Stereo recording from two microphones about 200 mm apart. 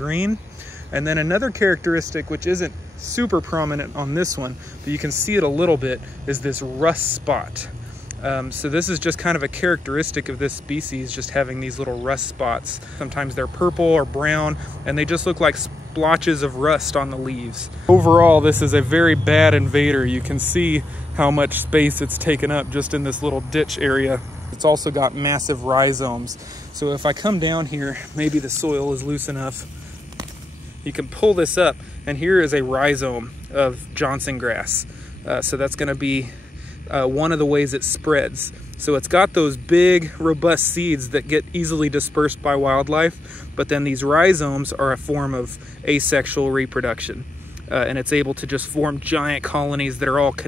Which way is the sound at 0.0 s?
10° right (ahead or behind).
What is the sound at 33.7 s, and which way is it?
Speech, 10° right (ahead or behind).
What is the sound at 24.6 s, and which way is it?
Speech, 20° right (ahead or behind).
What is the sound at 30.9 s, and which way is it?
Speech, 5° right (ahead or behind).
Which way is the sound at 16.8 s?
Centre (ahead or behind).